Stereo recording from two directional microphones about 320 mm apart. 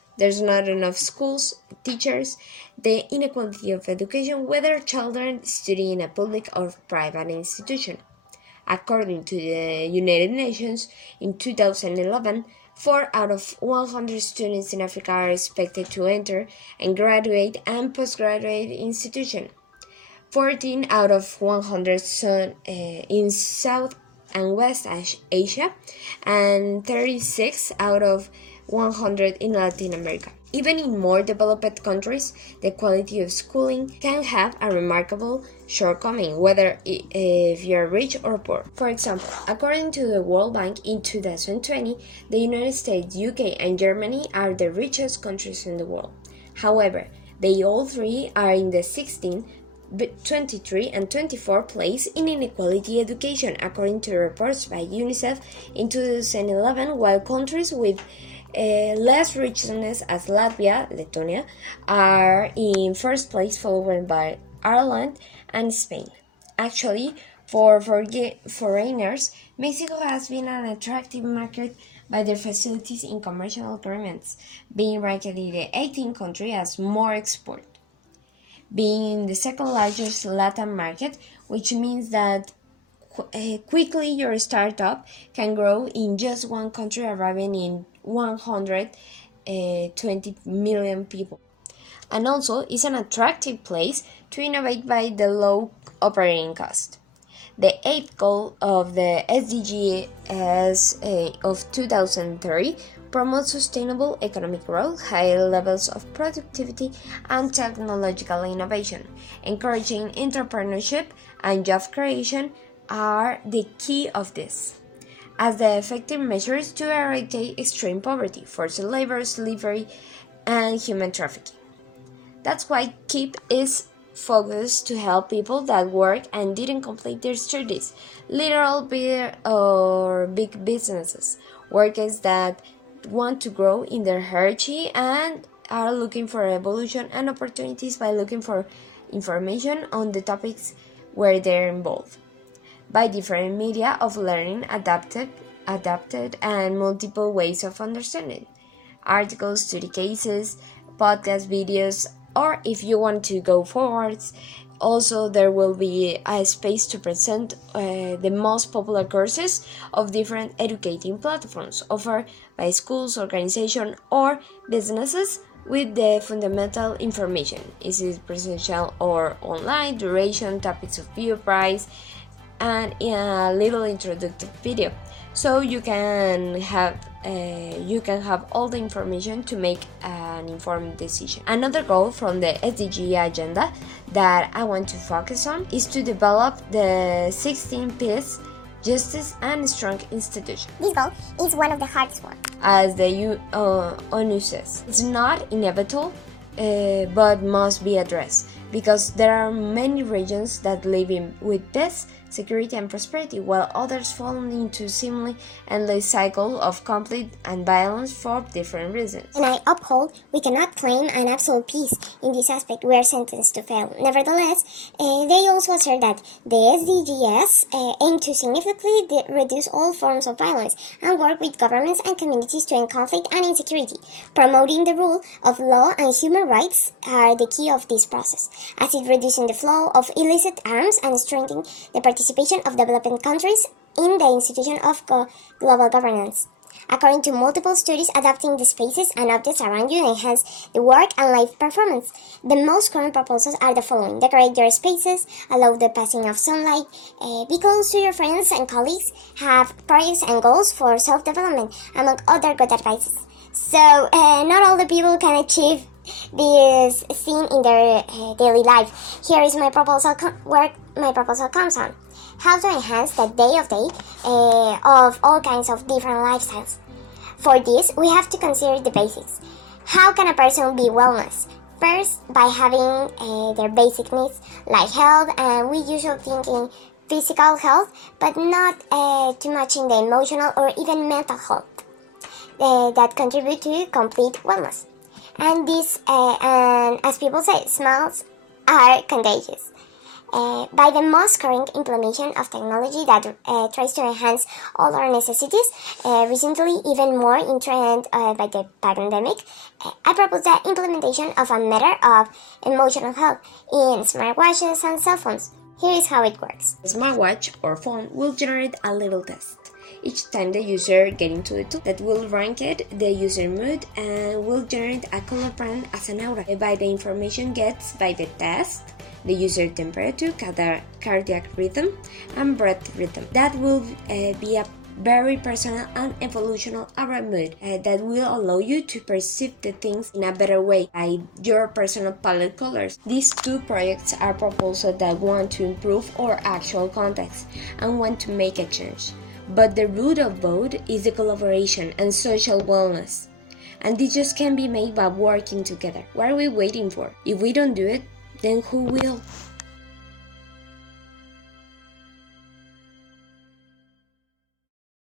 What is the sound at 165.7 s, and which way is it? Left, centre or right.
A woman's voice, centre.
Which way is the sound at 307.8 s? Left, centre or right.
Right.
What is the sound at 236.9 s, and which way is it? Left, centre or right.
Speech, right.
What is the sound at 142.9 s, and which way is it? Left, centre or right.
A woman's voice, centre.